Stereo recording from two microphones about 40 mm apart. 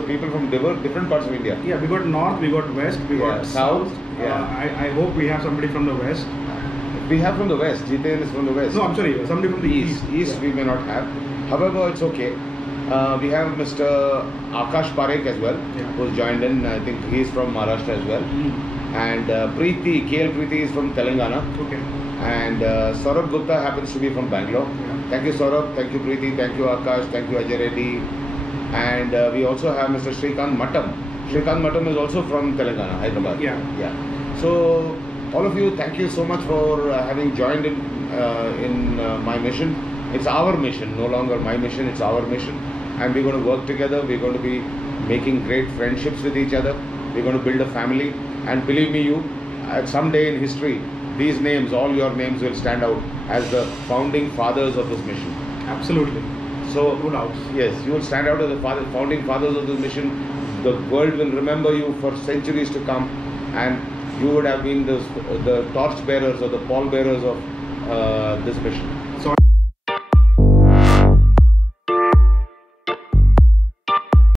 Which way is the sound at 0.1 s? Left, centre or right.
Left.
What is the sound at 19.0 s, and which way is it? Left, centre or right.
Speech, left.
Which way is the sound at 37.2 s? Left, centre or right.
Left.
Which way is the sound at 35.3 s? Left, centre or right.
Left.